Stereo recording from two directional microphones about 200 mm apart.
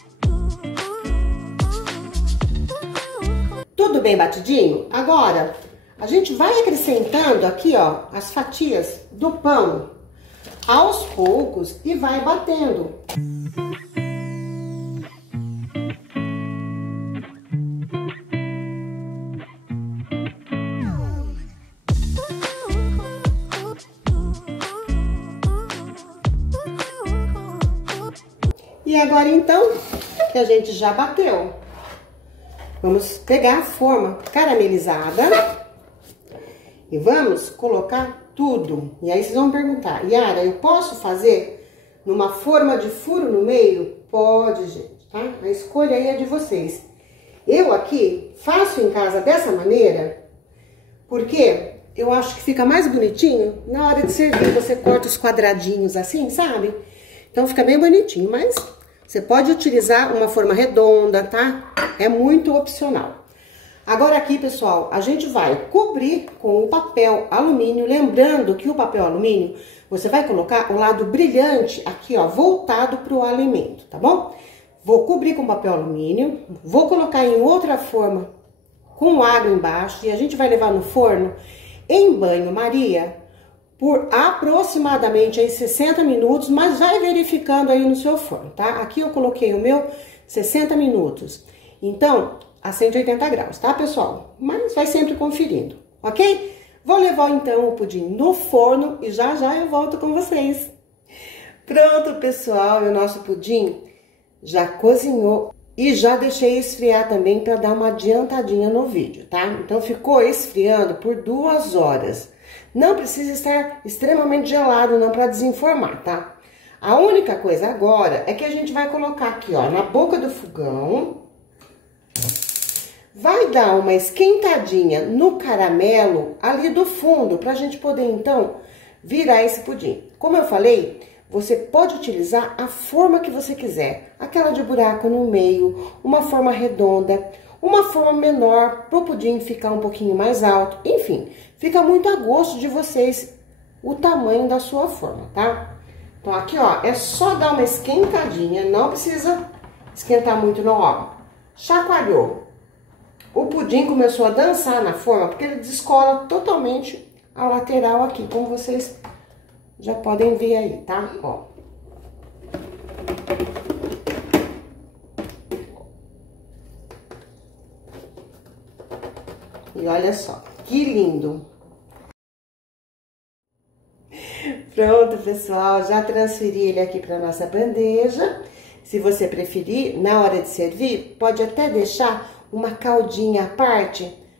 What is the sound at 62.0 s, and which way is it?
Speech, 45° left (ahead or behind).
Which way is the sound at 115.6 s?
35° left (ahead or behind).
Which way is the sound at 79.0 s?
35° left (ahead or behind).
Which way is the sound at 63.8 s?
35° left (ahead or behind).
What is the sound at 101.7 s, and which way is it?
Speech, 35° left (ahead or behind).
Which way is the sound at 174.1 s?
35° left (ahead or behind).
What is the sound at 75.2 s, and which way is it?
A woman's voice, 35° left (ahead or behind).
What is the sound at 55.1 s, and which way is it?
A woman's voice, 55° left (ahead or behind).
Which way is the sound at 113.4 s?
35° left (ahead or behind).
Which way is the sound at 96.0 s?
35° left (ahead or behind).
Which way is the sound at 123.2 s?
35° left (ahead or behind).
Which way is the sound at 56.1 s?
40° left (ahead or behind).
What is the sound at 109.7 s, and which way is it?
Speech, 35° left (ahead or behind).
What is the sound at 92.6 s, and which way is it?
Speech, 35° left (ahead or behind).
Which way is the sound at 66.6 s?
35° left (ahead or behind).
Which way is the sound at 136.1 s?
35° left (ahead or behind).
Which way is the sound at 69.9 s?
35° left (ahead or behind).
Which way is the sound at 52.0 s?
45° left (ahead or behind).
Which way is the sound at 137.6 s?
30° left (ahead or behind).